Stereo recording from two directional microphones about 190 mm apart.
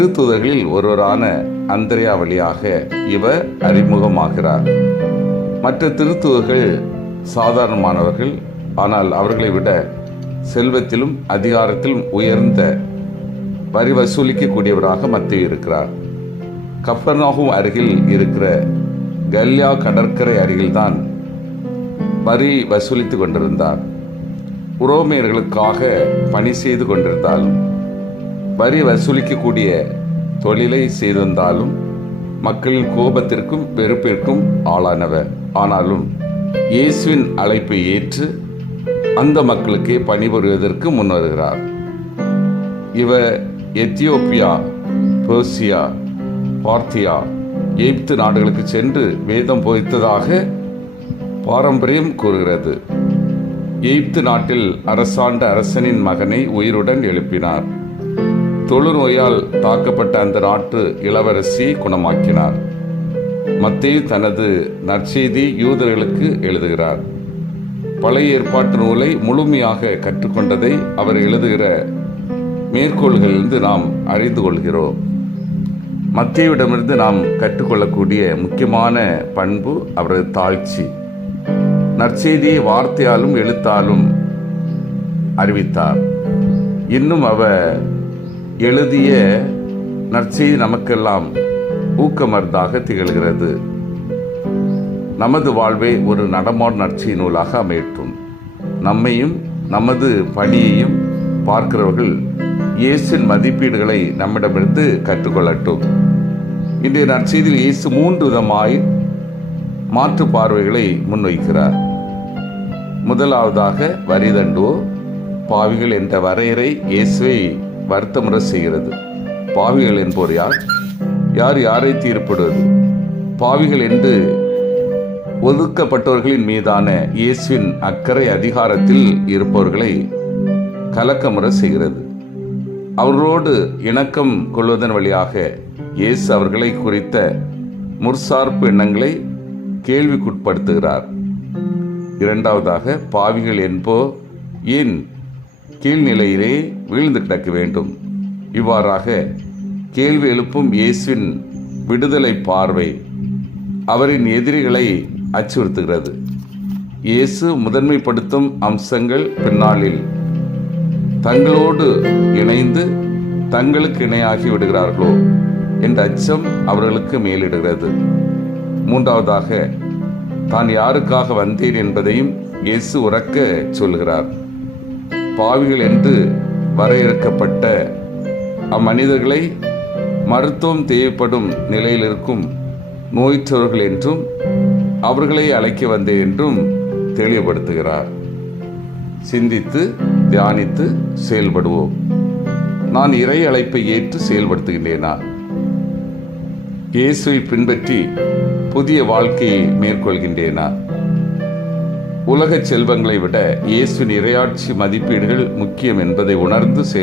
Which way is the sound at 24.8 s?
20° left (ahead or behind).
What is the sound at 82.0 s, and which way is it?
Speech, 15° left (ahead or behind).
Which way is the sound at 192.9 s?
20° left (ahead or behind).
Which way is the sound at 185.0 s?
20° left (ahead or behind).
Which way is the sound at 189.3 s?
20° left (ahead or behind).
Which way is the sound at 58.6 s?
25° left (ahead or behind).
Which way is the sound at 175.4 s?
20° left (ahead or behind).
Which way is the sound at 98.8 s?
15° left (ahead or behind).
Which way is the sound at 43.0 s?
25° left (ahead or behind).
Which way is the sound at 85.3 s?
15° left (ahead or behind).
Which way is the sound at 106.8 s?
20° left (ahead or behind).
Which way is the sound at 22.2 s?
25° left (ahead or behind).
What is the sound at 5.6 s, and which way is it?
Speech, 20° left (ahead or behind).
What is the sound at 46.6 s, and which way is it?
Speech, 25° left (ahead or behind).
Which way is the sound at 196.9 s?
20° left (ahead or behind).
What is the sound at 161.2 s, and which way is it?
Speech, 20° left (ahead or behind).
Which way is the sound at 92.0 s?
15° left (ahead or behind).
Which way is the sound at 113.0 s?
20° left (ahead or behind).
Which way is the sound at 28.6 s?
20° left (ahead or behind).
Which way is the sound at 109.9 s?
20° left (ahead or behind).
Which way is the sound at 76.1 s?
15° left (ahead or behind).